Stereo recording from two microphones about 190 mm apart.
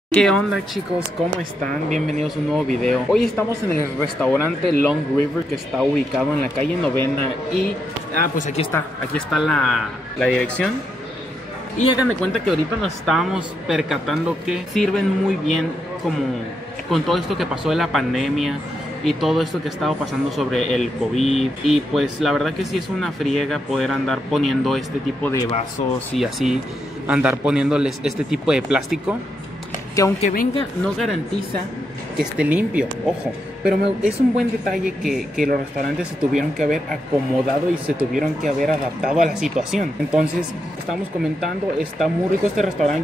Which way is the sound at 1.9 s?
40° right (ahead or behind).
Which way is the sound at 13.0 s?
Centre (ahead or behind).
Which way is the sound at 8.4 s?
40° left (ahead or behind).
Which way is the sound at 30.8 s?
Centre (ahead or behind).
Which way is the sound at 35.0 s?
Centre (ahead or behind).